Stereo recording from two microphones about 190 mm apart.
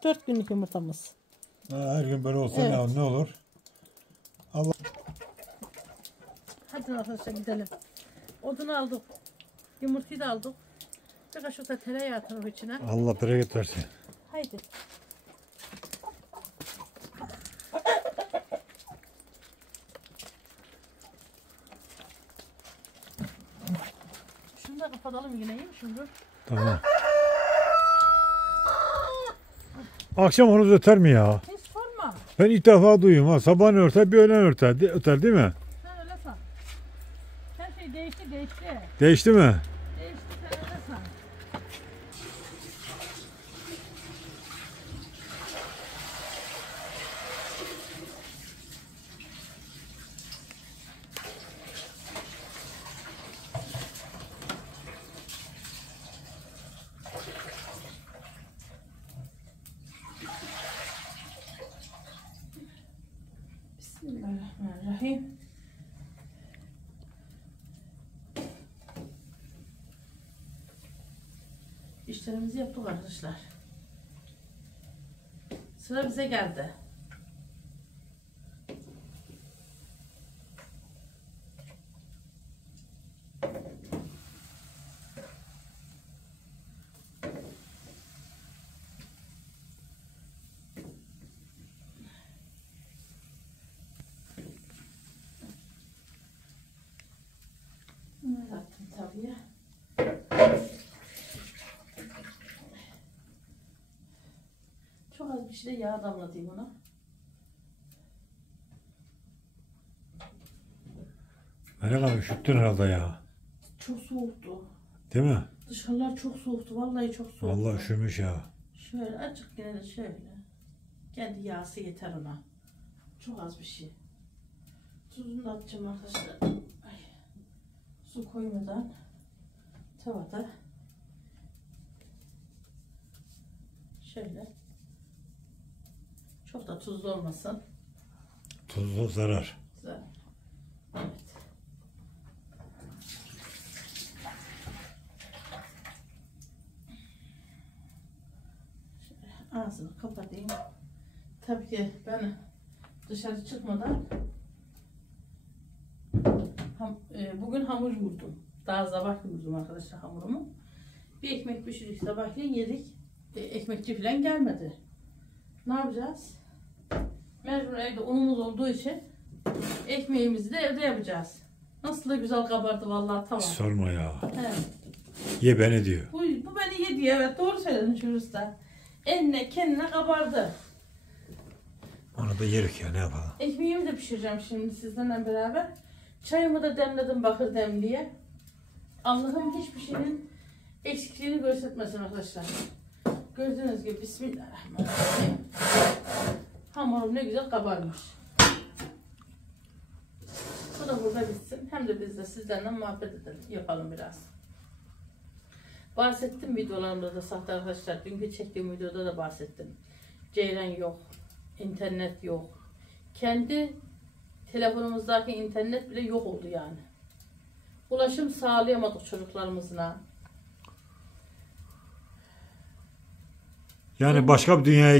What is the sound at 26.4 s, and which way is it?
Crowing, 5° right (ahead or behind).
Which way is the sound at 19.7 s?
Centre (ahead or behind).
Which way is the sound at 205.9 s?
10° right (ahead or behind).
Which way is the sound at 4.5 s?
30° right (ahead or behind).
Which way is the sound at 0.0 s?
25° left (ahead or behind).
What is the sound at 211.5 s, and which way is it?
A woman's voice, 5° right (ahead or behind).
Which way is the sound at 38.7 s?
Centre (ahead or behind).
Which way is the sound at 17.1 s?
15° right (ahead or behind).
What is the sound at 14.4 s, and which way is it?
Speech, 10° left (ahead or behind).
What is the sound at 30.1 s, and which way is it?
A man's voice, 5° right (ahead or behind).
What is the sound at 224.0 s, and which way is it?
A man's voice, centre (ahead or behind).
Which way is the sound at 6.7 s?
15° left (ahead or behind).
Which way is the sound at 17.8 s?
5° left (ahead or behind).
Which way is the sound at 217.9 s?
10° right (ahead or behind).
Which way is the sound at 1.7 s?
30° right (ahead or behind).